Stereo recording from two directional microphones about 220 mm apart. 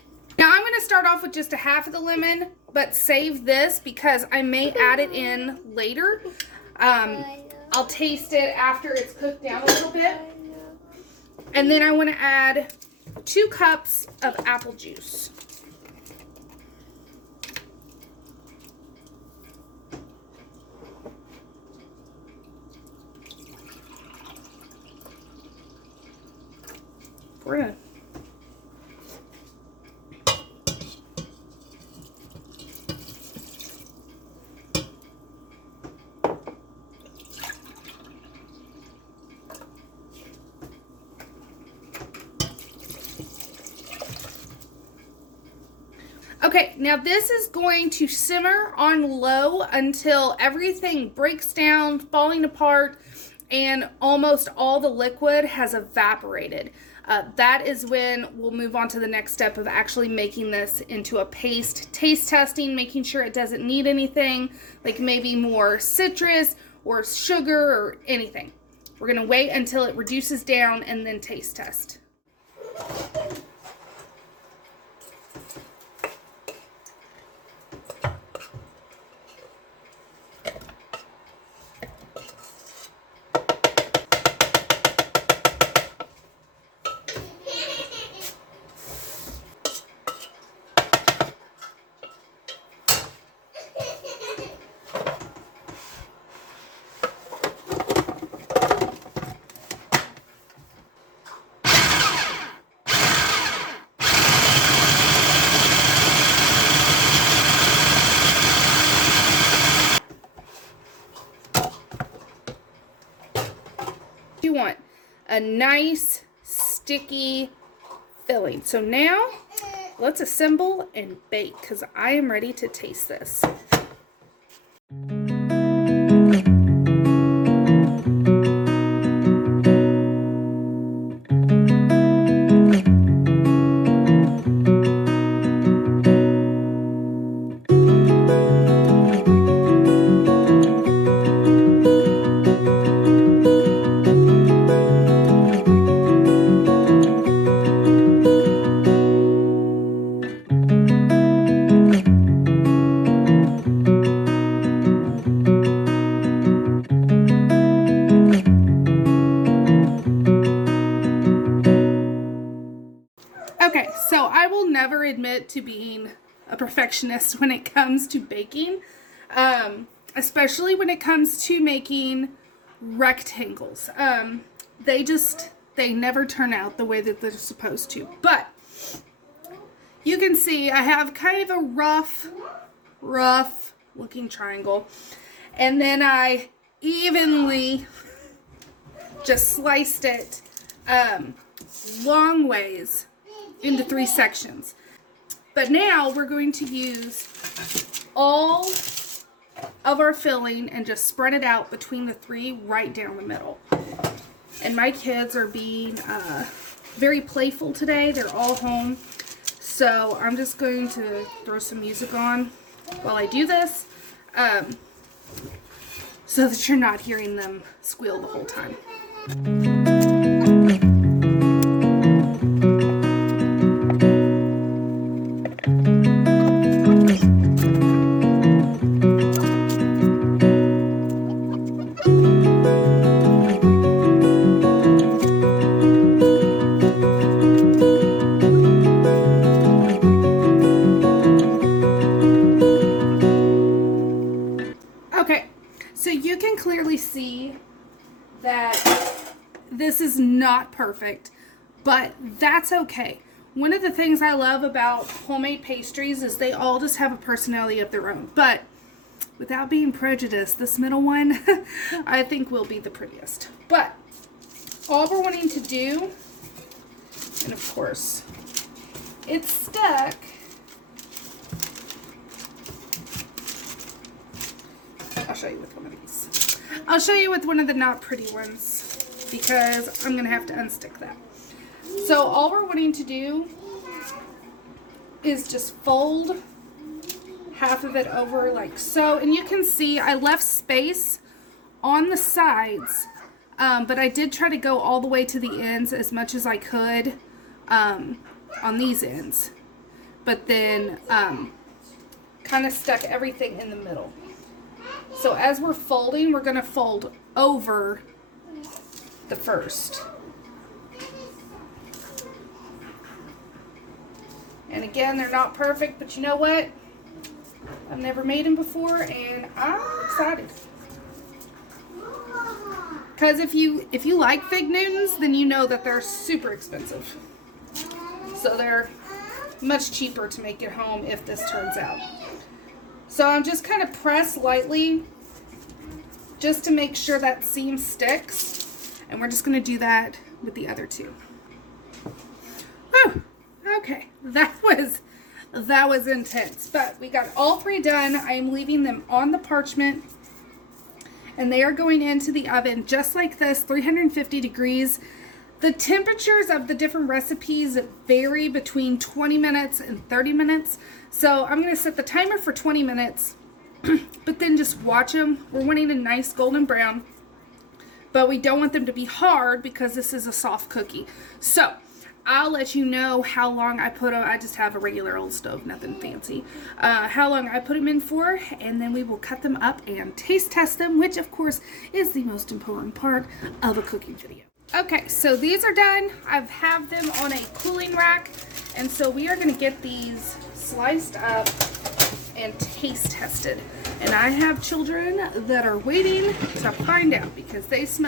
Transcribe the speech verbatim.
Now I'm going to start off with just a half of the lemon, but save this because I may add it in later. Um, I'll taste it after it's cooked down a little bit. And then I want to add two cups of apple juice. We're gonna Okay, now this is going to simmer on low until everything breaks down, falling apart, and almost all the liquid has evaporated. Uh, that is when we'll move on to the next step of actually making this into a paste. Taste testing, making sure it doesn't need anything, like maybe more citrus or sugar or anything. We're gonna wait until it reduces down and then taste test. You want a nice sticky filling. So now let's assemble and bake because I am ready to taste this. Okay, so I will never admit to being a perfectionist when it comes to baking, um, especially when it comes to making rectangles. Um, they just, they never turn out the way that they're supposed to. But you can see I have kind of a rough, rough looking triangle. And then I evenly just sliced it um, long ways into three sections. But now we're going to use all of our filling and just spread it out between the three right down the middle. And my kids are being uh, very playful today. They're all home. So I'm just going to throw some music on while I do this. Um, so that you're not hearing them squeal the whole time. Clearly see that this is not perfect, but that's okay. One of the things I love about homemade pastries is they all just have a personality of their own, but without being prejudiced, this middle one I think will be the prettiest. But all we're wanting to do, and of course it's stuck, I'll show you with one of these. I'll show you with one of the not pretty ones because I'm going to have to unstick that. So all we're wanting to do is just fold half of it over like so. And you can see I left space on the sides, um, but I did try to go all the way to the ends as much as I could um, on these ends. But then um, kind of stuck everything in the middle. So as we're folding, we're going to fold over the first. And again, they're not perfect, but you know what? I've never made them before, and I'm excited. Because if you if you like Fig Newtons, then you know that they're super expensive. So they're much cheaper to make at home if this turns out. So I'm just kind of press lightly just to make sure that seam sticks. And we're just going to do that with the other two. Whew. Okay, that was that was intense. But we got all three done. I am leaving them on the parchment. And they are going into the oven just like this, three hundred fifty degrees. The temperatures of the different recipes vary between twenty minutes and thirty minutes. So I'm going to set the timer for twenty minutes, but then just watch them. We're wanting a nice golden brown, but we don't want them to be hard because this is a soft cookie. So I'll let you know how long I put them. I just have a regular old stove, nothing fancy. Uh, how long I put them in for, and then we will cut them up and taste test them, which of course is the most important part of a cooking video. Okay, so these are done. I've have them on a cooling rack, and so we are going to get these sliced up and taste tested. And I have children that are waiting to find out because they smell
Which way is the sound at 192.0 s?
55° left (ahead or behind).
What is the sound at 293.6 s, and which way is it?
A woman's voice, 50° left (ahead or behind).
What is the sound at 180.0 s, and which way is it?
A woman's voice, 55° left (ahead or behind).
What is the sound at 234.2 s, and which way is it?
Music, 5° left (ahead or behind).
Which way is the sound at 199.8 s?
55° left (ahead or behind).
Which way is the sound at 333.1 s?
45° left (ahead or behind).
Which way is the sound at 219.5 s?
Centre (ahead or behind).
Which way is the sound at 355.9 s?
55° left (ahead or behind).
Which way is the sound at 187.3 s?
55° left (ahead or behind).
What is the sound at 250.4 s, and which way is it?
Speech, 50° left (ahead or behind).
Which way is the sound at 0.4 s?
45° left (ahead or behind).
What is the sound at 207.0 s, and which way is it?
A woman's voice, 50° left (ahead or behind).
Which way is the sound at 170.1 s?
55° left (ahead or behind).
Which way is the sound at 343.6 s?
50° left (ahead or behind).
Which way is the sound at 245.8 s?
50° left (ahead or behind).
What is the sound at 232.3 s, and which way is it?
Music, centre (ahead or behind).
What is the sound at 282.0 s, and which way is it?
Speech, 45° left (ahead or behind).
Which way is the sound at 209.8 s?
50° left (ahead or behind).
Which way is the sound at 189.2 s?
55° left (ahead or behind).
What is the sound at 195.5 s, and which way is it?
A woman's voice, 55° left (ahead or behind).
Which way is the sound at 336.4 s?
45° left (ahead or behind).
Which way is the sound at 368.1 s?
55° left (ahead or behind).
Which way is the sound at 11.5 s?
55° left (ahead or behind).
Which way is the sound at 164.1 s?
40° left (ahead or behind).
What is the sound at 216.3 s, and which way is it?
Speech, 50° left (ahead or behind).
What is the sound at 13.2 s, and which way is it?
A woman's voice, 45° left (ahead or behind).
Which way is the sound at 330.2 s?
45° left (ahead or behind).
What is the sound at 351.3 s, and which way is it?
A woman's voice, 55° left (ahead or behind).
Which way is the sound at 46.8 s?
40° left (ahead or behind).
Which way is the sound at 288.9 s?
50° left (ahead or behind).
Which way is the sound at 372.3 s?
55° left (ahead or behind).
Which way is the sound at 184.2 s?
55° left (ahead or behind).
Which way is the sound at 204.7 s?
55° left (ahead or behind).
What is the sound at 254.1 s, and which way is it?
A woman's voice, 50° left (ahead or behind).